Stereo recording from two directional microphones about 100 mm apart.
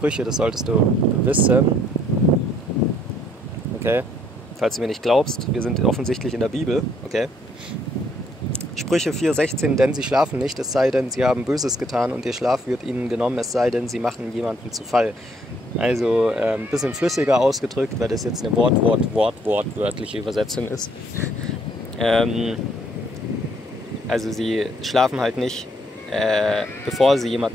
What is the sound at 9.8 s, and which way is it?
Speech, 10° right (ahead or behind).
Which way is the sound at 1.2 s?
15° right (ahead or behind).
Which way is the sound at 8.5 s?
5° left (ahead or behind).